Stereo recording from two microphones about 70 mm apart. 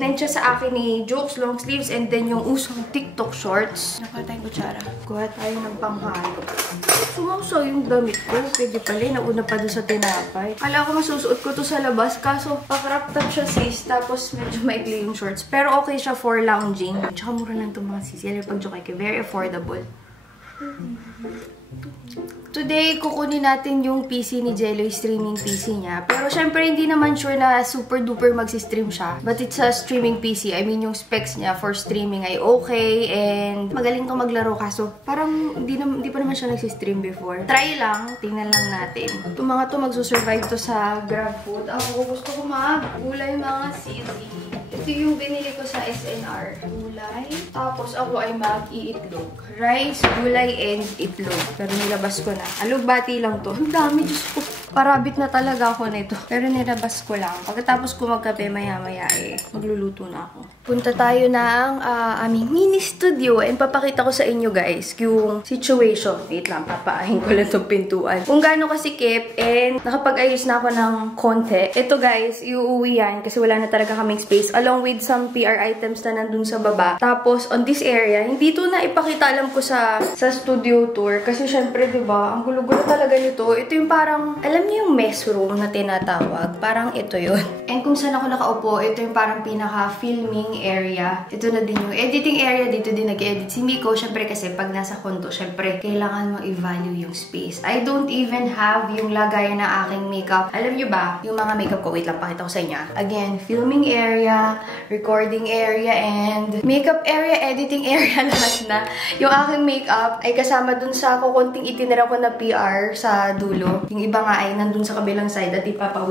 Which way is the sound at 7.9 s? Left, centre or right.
Centre.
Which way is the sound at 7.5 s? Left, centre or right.
Right.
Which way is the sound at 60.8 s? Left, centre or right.
Centre.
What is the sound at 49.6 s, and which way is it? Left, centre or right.
A woman's voice, centre.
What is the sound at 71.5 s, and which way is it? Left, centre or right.
A woman's voice, right.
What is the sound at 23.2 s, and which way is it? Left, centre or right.
A woman's voice, centre.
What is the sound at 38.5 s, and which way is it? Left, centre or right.
Speech, centre.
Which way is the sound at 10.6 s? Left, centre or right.
Centre.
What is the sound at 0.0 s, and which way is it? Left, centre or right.
A woman's voice, centre.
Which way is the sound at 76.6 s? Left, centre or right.
Centre.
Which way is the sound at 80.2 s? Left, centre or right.
Centre.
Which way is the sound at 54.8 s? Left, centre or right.
Centre.